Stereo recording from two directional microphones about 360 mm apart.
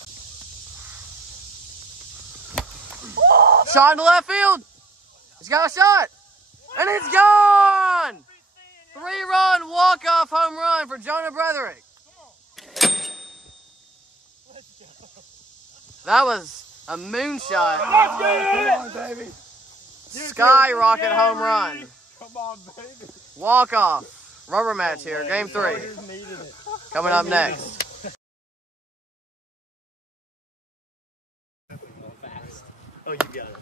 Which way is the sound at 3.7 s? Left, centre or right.
Centre.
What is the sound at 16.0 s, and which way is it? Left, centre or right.
A man's voice, centre.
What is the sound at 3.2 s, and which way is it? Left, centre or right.
Fowl, right.